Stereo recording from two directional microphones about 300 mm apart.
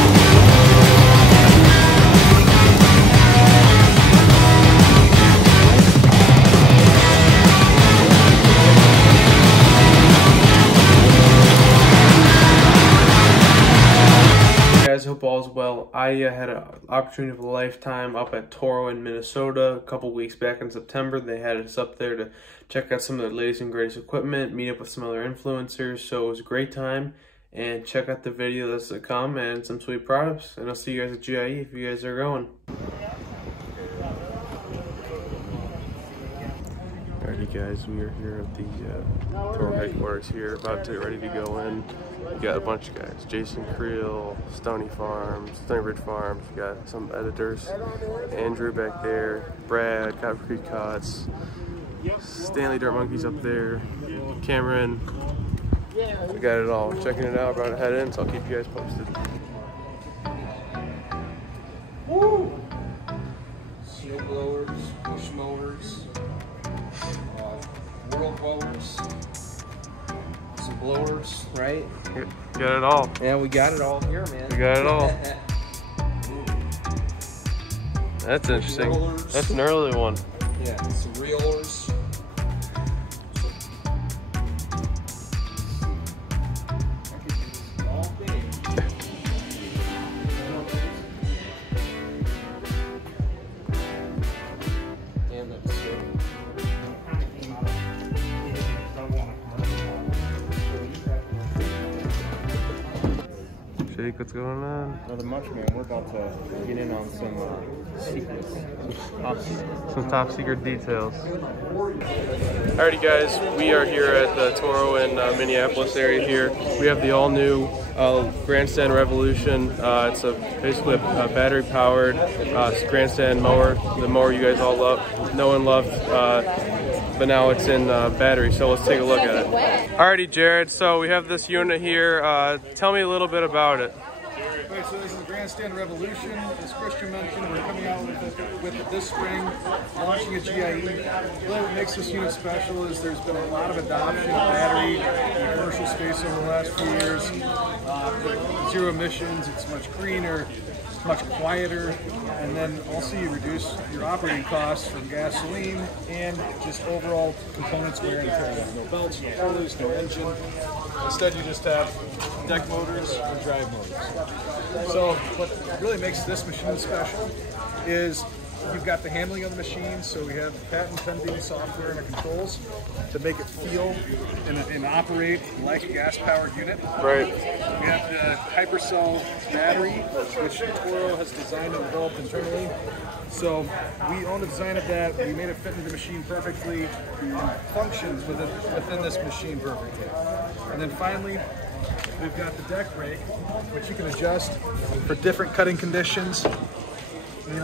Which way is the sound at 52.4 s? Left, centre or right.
Centre.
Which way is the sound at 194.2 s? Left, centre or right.
Centre.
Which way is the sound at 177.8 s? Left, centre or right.
Right.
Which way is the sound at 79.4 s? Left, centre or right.
Centre.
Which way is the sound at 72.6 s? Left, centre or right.
Centre.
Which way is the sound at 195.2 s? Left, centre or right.
Centre.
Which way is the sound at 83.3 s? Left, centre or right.
Centre.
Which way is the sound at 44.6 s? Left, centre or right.
Centre.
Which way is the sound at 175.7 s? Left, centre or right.
Right.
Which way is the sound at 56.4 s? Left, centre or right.
Centre.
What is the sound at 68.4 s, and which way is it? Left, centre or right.
Speech, right.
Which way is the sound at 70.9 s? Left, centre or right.
Right.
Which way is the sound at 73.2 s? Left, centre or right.
Right.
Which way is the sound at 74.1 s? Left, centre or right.
Centre.